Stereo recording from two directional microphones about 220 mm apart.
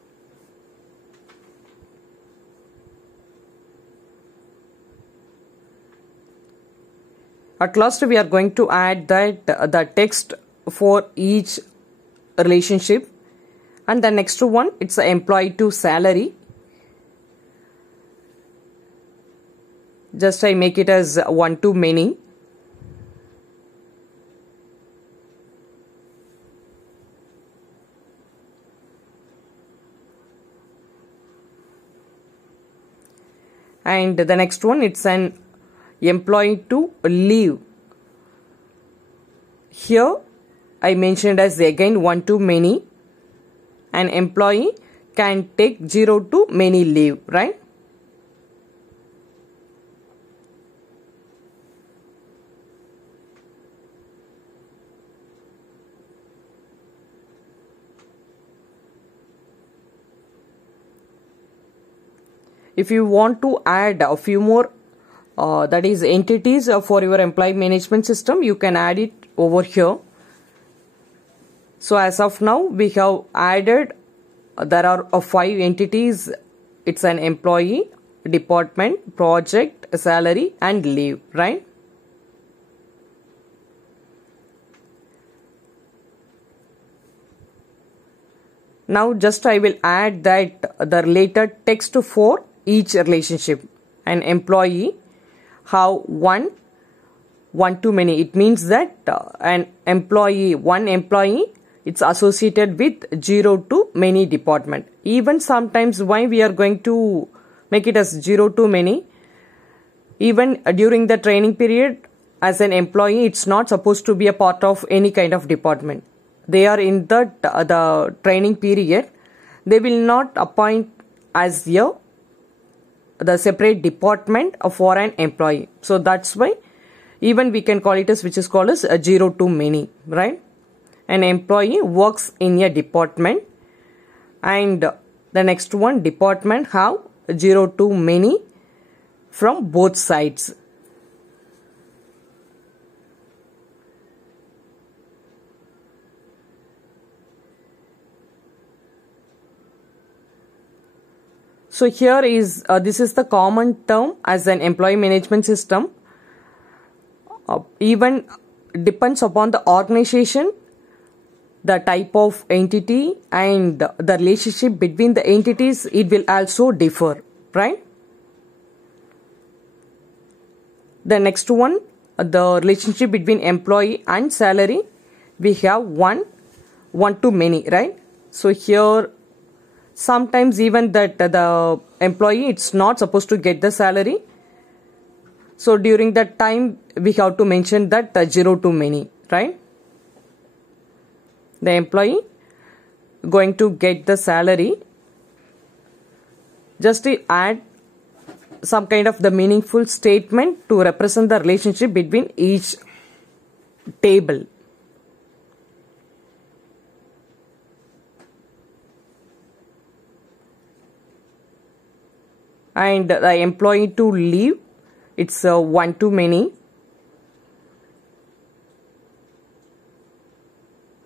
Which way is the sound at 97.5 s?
5° left (ahead or behind).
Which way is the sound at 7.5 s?
10° left (ahead or behind).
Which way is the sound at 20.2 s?
15° left (ahead or behind).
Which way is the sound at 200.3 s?
Centre (ahead or behind).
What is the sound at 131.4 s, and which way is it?
Speech, 5° left (ahead or behind).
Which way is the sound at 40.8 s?
15° left (ahead or behind).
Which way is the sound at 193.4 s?
Centre (ahead or behind).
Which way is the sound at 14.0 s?
15° left (ahead or behind).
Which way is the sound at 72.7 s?
15° left (ahead or behind).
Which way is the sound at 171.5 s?
Centre (ahead or behind).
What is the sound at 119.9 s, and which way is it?
Speech, centre (ahead or behind).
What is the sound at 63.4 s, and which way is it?
Speech, 15° left (ahead or behind).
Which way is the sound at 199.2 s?
10° left (ahead or behind).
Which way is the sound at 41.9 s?
Centre (ahead or behind).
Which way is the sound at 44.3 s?
15° left (ahead or behind).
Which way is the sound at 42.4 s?
15° left (ahead or behind).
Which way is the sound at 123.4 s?
15° left (ahead or behind).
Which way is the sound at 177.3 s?
15° left (ahead or behind).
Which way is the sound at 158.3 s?
15° left (ahead or behind).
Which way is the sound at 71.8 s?
15° left (ahead or behind).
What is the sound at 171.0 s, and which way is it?
Speech, 10° left (ahead or behind).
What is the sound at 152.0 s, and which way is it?
Speech, 5° left (ahead or behind).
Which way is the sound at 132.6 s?
5° left (ahead or behind).